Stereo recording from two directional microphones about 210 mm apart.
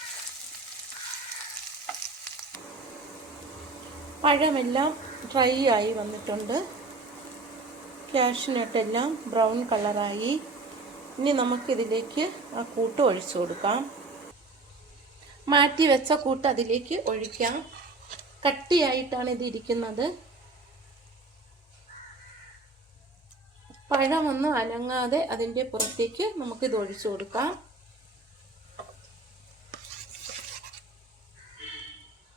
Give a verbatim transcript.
പഴമെല്ലാം fry ആയി വന്നിട്ടുണ്ട്. കാഷ്യൂനട്ടെല്ലാം brown കളറായി. ഇനി നമുക്കിതിലേക്ക് ആ കൂട്ട് ഒഴിച്ചു കൊടുക്കാം. മാറ്റി വെച്ച കൂട്ട് അതിലേക്ക് ഒഴിക്കാം. കട്ടിയായിട്ടാണ് ഇത് ഇരിക്കുന്നത്. പഴമൊന്നും അനങ്ങാതെ അതിൻ്റെ പുറത്തേക്ക് നമുക്കിത് ഒഴിച്ചു കൊടുക്കാം.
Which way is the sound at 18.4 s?
20° right (ahead or behind).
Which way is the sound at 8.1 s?
25° right (ahead or behind).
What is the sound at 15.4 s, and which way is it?
A woman's voice, 20° right (ahead or behind).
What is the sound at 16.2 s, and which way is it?
A woman's voice, 25° right (ahead or behind).